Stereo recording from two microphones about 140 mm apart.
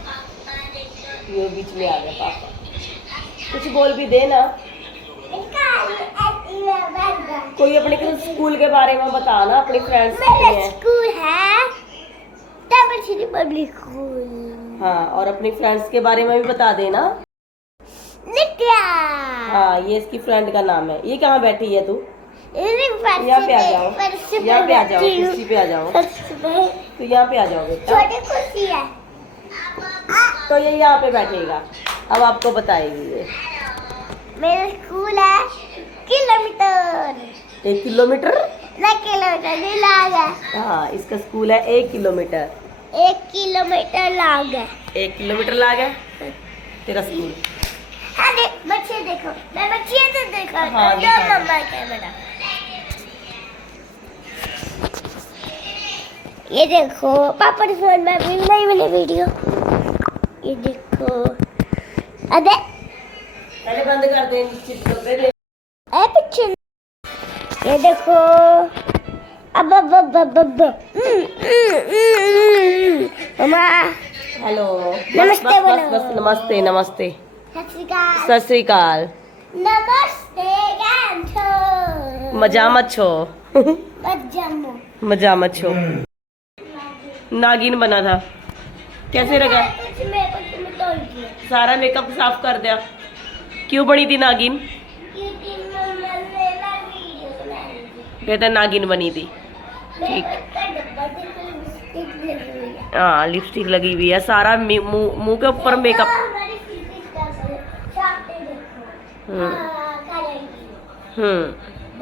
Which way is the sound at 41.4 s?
15° left (ahead or behind).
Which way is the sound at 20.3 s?
40° left (ahead or behind).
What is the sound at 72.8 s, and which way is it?
Speech, 20° left (ahead or behind).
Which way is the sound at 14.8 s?
45° left (ahead or behind).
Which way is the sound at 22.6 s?
10° right (ahead or behind).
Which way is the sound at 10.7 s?
10° right (ahead or behind).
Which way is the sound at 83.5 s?
15° right (ahead or behind).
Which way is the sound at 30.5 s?
30° left (ahead or behind).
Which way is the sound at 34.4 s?
10° left (ahead or behind).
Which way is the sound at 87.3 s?
15° left (ahead or behind).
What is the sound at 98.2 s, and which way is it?
A woman's voice, 5° right (ahead or behind).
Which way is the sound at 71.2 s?
5° left (ahead or behind).